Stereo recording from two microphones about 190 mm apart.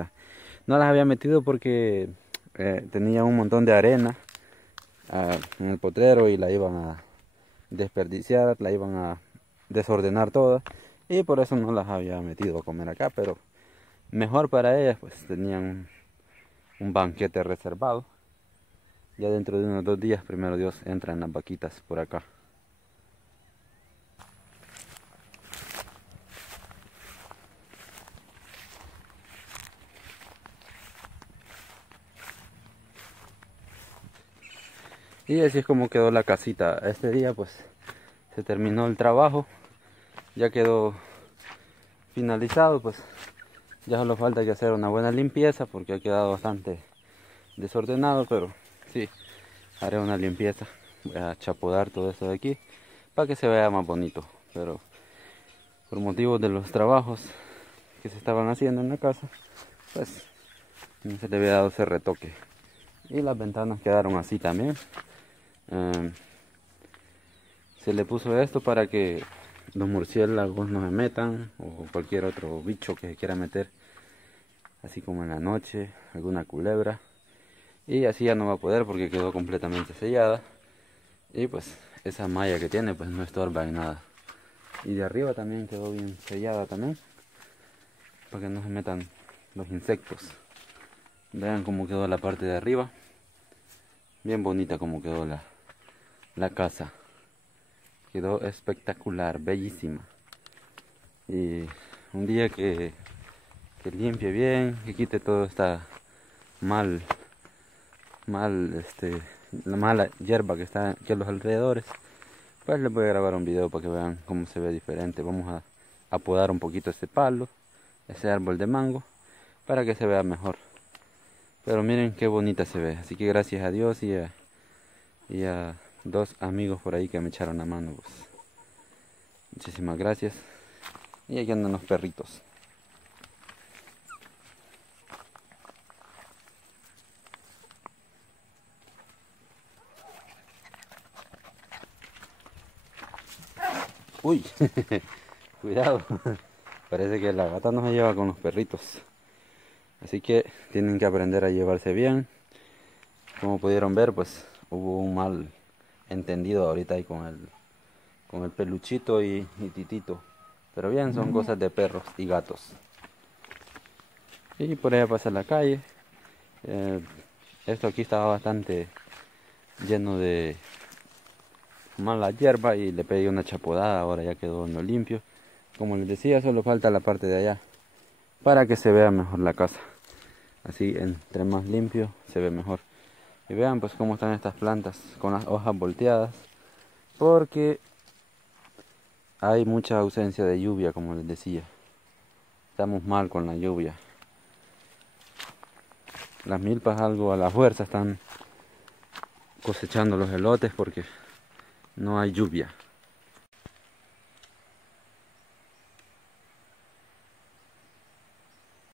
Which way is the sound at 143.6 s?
10° right (ahead or behind).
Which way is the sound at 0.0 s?
10° right (ahead or behind).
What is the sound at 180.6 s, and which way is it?
Speech, 5° left (ahead or behind).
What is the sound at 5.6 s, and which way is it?
Speech, 30° right (ahead or behind).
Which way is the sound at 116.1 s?
10° right (ahead or behind).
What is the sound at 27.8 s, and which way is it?
Walk, 5° left (ahead or behind).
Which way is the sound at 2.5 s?
10° right (ahead or behind).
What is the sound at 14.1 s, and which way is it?
Speech, 5° right (ahead or behind).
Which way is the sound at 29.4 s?
5° left (ahead or behind).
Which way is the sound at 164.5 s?
5° right (ahead or behind).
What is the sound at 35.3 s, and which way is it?
Speech, 10° right (ahead or behind).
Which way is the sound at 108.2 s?
5° right (ahead or behind).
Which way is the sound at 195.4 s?
Centre (ahead or behind).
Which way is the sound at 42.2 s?
Centre (ahead or behind).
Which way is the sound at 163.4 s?
10° left (ahead or behind).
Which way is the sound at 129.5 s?
Centre (ahead or behind).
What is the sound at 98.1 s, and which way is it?
Speech, 5° right (ahead or behind).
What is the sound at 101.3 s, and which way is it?
Speech, 10° right (ahead or behind).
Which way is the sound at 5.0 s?
25° right (ahead or behind).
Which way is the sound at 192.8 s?
5° left (ahead or behind).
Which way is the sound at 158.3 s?
Centre (ahead or behind).